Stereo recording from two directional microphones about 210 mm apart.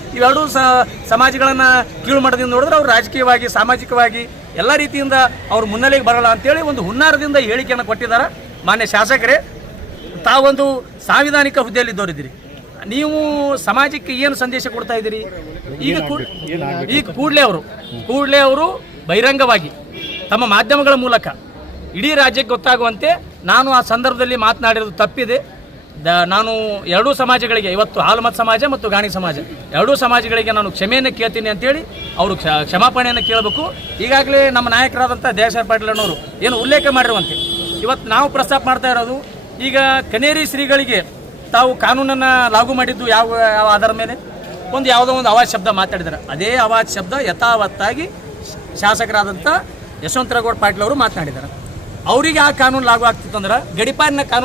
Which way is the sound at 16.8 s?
10° right (ahead or behind).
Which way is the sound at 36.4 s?
5° right (ahead or behind).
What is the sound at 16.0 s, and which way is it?
Speech, 40° right (ahead or behind).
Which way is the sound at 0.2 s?
10° right (ahead or behind).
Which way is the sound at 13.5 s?
Centre (ahead or behind).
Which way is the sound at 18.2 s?
10° right (ahead or behind).